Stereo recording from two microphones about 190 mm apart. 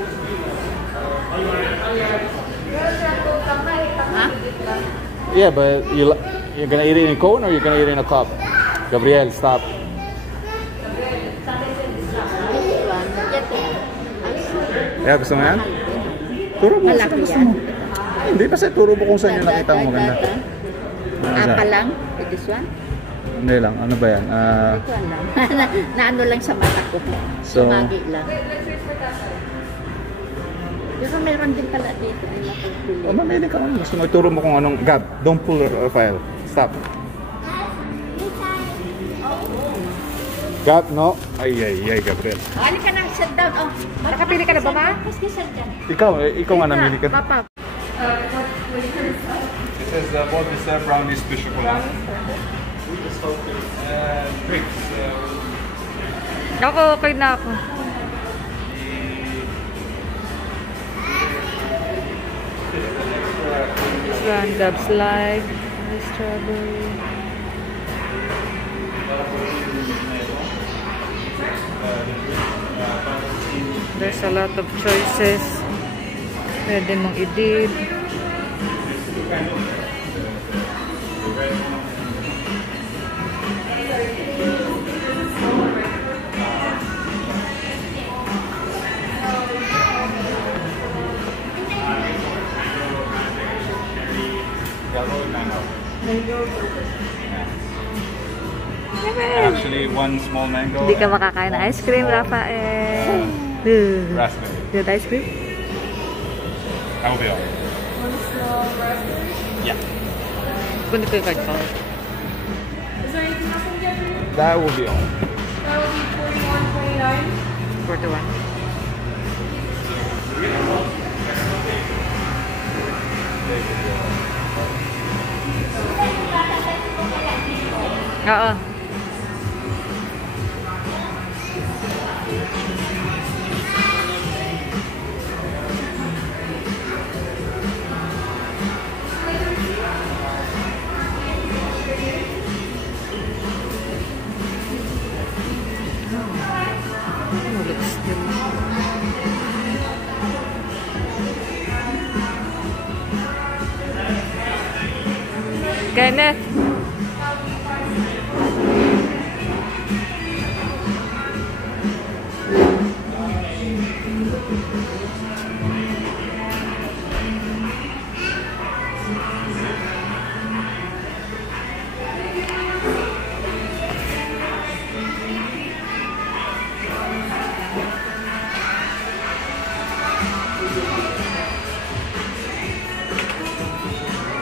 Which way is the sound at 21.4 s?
60° right (ahead or behind).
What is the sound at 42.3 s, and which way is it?
Speech, 40° right (ahead or behind).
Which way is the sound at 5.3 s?
30° right (ahead or behind).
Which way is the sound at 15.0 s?
55° right (ahead or behind).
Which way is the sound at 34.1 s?
50° right (ahead or behind).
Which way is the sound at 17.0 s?
70° right (ahead or behind).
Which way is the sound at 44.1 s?
50° right (ahead or behind).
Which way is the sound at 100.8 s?
15° right (ahead or behind).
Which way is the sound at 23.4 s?
65° right (ahead or behind).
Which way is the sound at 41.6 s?
55° right (ahead or behind).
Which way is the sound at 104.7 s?
15° right (ahead or behind).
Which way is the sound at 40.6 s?
25° right (ahead or behind).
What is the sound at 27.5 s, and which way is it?
Speech, 65° right (ahead or behind).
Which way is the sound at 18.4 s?
65° right (ahead or behind).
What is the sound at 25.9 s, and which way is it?
Speech, 65° right (ahead or behind).